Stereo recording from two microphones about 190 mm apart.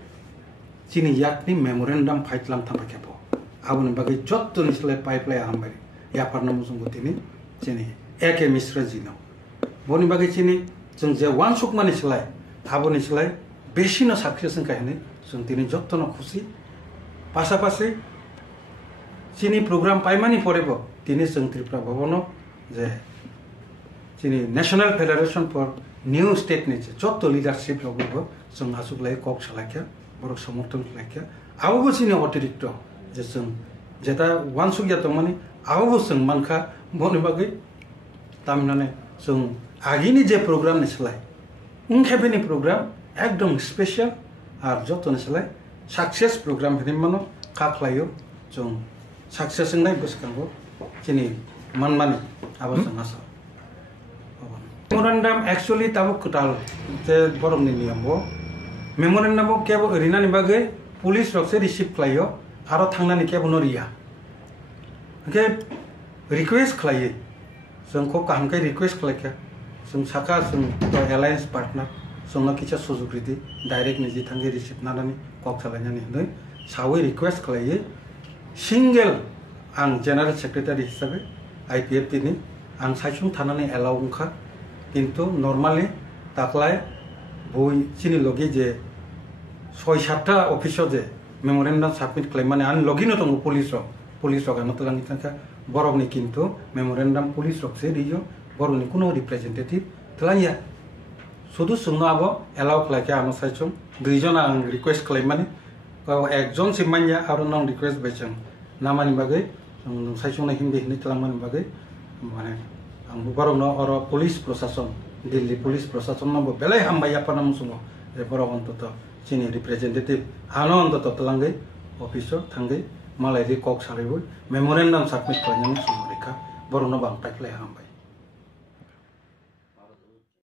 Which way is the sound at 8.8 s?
10° right (ahead or behind).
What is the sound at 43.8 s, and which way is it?
A man's voice, 10° right (ahead or behind).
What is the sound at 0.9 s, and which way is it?
Speech, 15° right (ahead or behind).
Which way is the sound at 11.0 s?
20° right (ahead or behind).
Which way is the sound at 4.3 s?
20° right (ahead or behind).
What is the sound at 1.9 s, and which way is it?
Speech, centre (ahead or behind).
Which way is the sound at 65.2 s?
Centre (ahead or behind).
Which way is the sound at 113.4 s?
15° right (ahead or behind).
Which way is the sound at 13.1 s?
10° right (ahead or behind).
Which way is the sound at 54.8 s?
Centre (ahead or behind).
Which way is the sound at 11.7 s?
Centre (ahead or behind).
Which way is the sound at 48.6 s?
15° right (ahead or behind).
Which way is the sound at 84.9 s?
Centre (ahead or behind).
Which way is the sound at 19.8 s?
Centre (ahead or behind).